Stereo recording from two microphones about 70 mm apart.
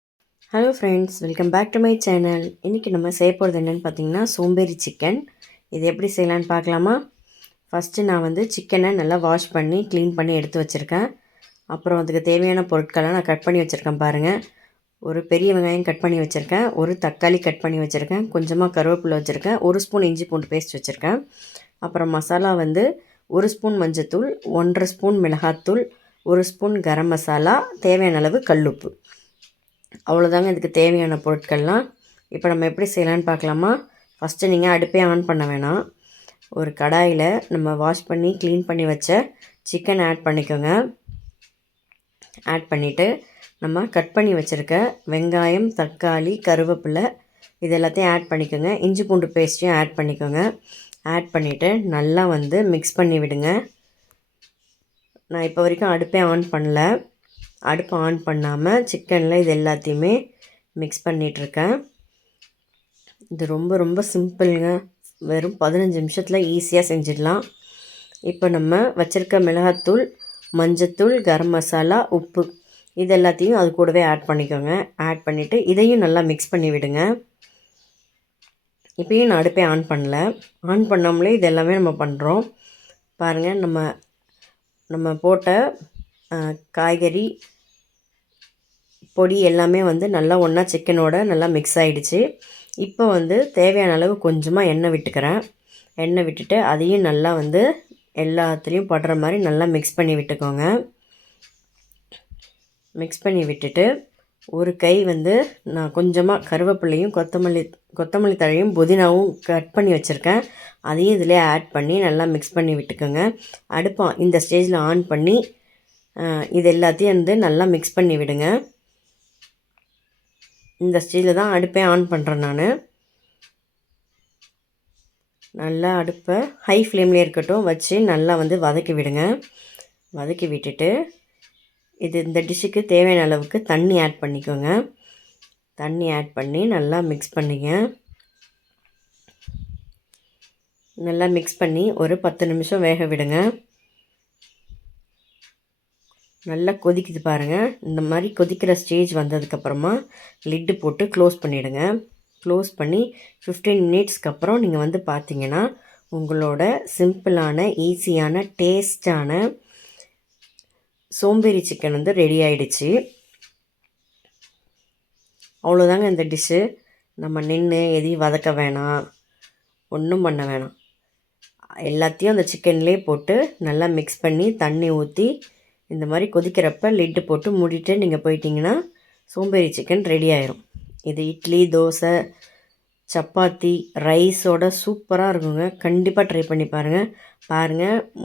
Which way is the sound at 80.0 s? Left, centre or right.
Left.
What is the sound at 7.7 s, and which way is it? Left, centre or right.
Speech, left.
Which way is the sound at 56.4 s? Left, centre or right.
Left.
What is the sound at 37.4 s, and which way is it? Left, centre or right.
A woman's voice, left.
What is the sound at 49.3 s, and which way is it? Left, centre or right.
Speech, left.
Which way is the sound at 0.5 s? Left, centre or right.
Left.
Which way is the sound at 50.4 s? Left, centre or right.
Left.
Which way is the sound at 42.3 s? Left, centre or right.
Left.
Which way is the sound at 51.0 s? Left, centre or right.
Left.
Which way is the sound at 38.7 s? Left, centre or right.
Left.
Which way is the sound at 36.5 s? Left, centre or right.
Left.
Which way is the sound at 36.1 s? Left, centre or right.
Left.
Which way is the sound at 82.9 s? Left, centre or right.
Left.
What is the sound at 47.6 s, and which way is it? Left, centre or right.
Speech, left.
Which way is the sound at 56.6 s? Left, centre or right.
Left.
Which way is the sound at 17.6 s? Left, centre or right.
Left.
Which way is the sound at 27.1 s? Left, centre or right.
Left.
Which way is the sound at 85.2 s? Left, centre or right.
Left.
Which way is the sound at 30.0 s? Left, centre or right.
Left.